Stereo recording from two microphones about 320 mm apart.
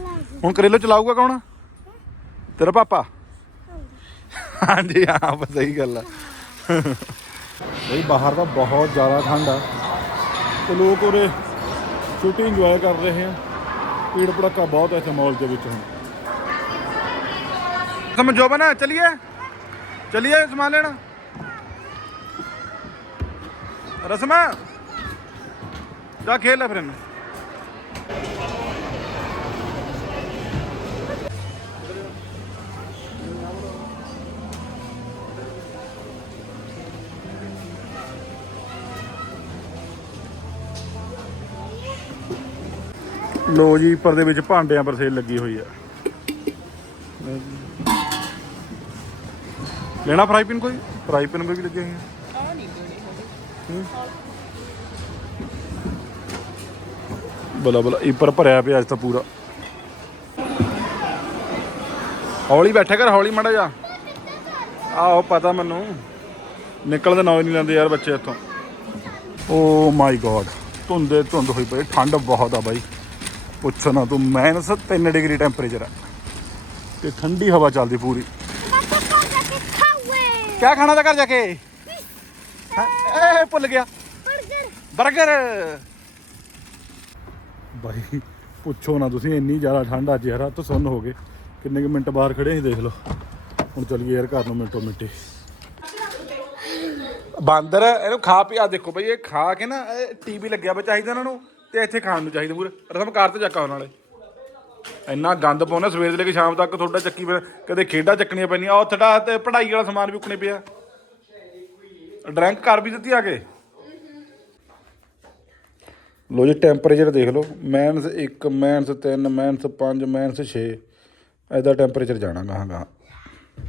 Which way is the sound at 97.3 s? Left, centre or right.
Centre.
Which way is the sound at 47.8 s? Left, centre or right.
Centre.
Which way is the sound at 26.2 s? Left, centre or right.
Centre.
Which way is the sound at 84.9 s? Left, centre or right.
Centre.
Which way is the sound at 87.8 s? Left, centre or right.
Centre.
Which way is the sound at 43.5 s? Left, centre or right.
Centre.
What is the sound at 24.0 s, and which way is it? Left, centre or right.
A man's voice, centre.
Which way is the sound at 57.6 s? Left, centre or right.
Centre.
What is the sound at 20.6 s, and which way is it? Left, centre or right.
Speech, centre.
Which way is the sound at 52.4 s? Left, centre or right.
Right.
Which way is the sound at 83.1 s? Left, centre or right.
Centre.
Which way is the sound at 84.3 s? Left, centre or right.
Right.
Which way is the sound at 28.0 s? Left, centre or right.
Centre.